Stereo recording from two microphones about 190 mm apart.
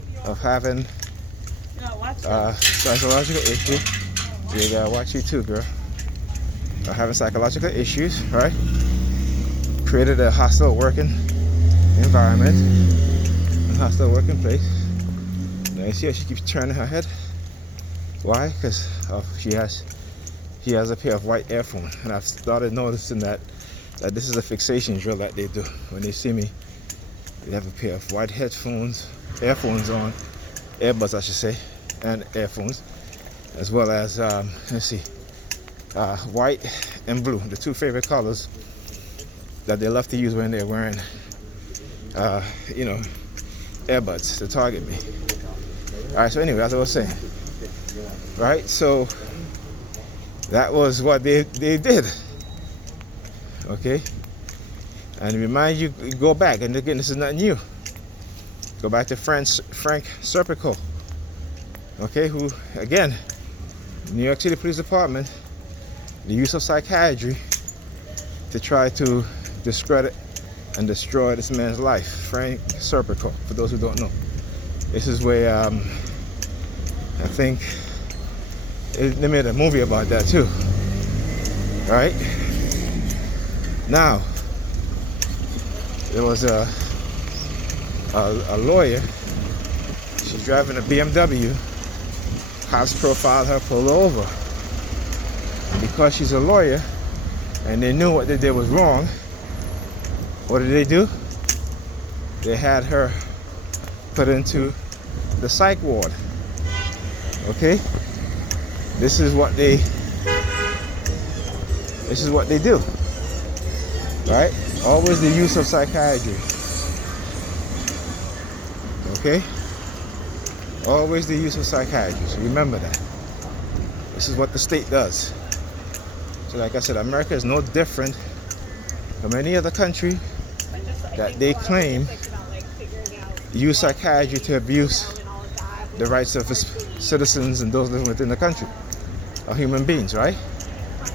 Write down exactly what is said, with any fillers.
of having uh, psychological issues. You gotta watch you too, girl. Uh, having psychological issues, right? Created a hostile working environment, a hostile working place. Now you see how she keeps turning her head. Why? Because of she has she has a pair of white earphones, and I've started noticing that that this is a fixation drill that they do when they see me. They have a pair of white headphones, earphones on, earbuds I should say, and earphones, as well as um, let's see, uh, white and blue, the two favorite colors that they love to use when they're wearing, uh, you know, earbuds to target me. All right. So anyway, as I was saying, right. So that was what they they did. Okay. And remind you, go back, and again, this is not new. Go back to Frank, Frank Serpico, okay, who, again, New York City Police Department, the use of psychiatry to try to discredit and destroy this man's life. Frank Serpico, for those who don't know. This is where, um, I think, it, they made a movie about that too. All right? Now, there was a, a, a lawyer. She's driving a B M W. Cops profiled her, pulled over. And because she's a lawyer, and they knew what they did was wrong, what did they do? They had her put into the psych ward. Okay? This is what they this is what they do. Right? Always the use of psychiatry. Okay? Always the use of psychiatry. So remember that. This is what the state does. So like I said, America is no different from any other country that they claim use psychiatry to abuse the rights of its citizens and those living within the country, of human beings, right?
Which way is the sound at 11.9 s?
90° left.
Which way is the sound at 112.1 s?
65° left (ahead or behind).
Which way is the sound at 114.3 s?
60° left (ahead or behind).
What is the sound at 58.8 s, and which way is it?
Speech, 65° left (ahead or behind).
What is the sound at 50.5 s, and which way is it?
Speech, 70° left (ahead or behind).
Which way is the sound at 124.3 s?
70° left (ahead or behind).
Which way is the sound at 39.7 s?
65° left (ahead or behind).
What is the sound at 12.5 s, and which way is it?
Vehicle, 5° left (ahead or behind).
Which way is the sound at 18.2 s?
75° left (ahead or behind).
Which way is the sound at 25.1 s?
40° left (ahead or behind).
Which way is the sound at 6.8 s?
75° left (ahead or behind).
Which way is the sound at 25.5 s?
60° left (ahead or behind).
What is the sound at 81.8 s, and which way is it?
Speech, 70° left (ahead or behind).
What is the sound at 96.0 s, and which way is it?
Speech, 70° left (ahead or behind).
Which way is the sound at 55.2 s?
60° left (ahead or behind).